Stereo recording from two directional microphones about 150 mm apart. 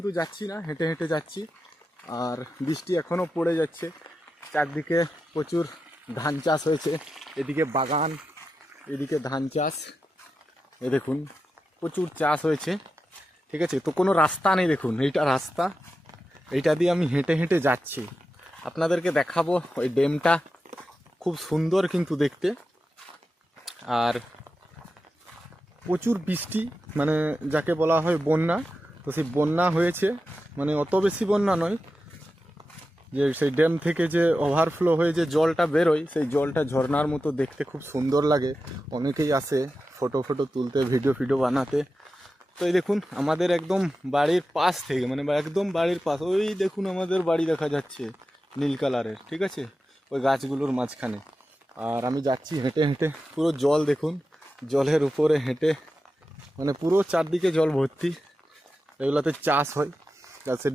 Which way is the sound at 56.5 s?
20° right (ahead or behind).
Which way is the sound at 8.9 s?
20° left (ahead or behind).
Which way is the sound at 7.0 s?
Centre (ahead or behind).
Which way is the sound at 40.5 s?
30° right (ahead or behind).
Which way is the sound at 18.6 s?
Centre (ahead or behind).